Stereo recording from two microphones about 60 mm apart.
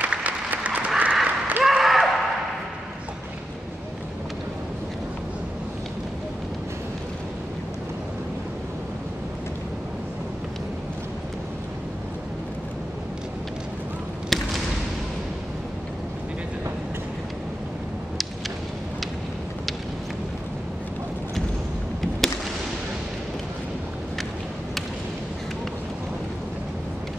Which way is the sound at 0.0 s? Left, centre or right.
Right.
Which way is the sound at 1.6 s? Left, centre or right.
Centre.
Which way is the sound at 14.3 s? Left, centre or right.
Centre.